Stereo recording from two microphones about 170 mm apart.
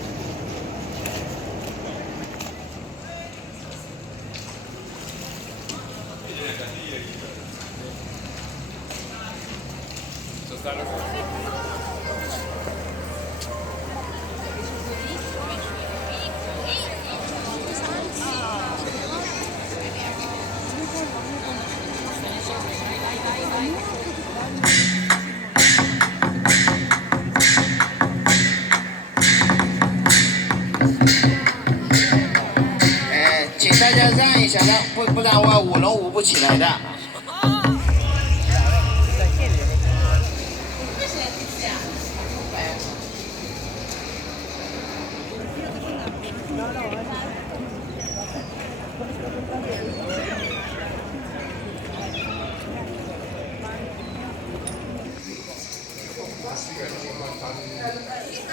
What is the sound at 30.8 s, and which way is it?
Music, 65° left (ahead or behind).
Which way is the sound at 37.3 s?
20° left (ahead or behind).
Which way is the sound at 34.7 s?
40° left (ahead or behind).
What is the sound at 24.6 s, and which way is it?
Music, 20° left (ahead or behind).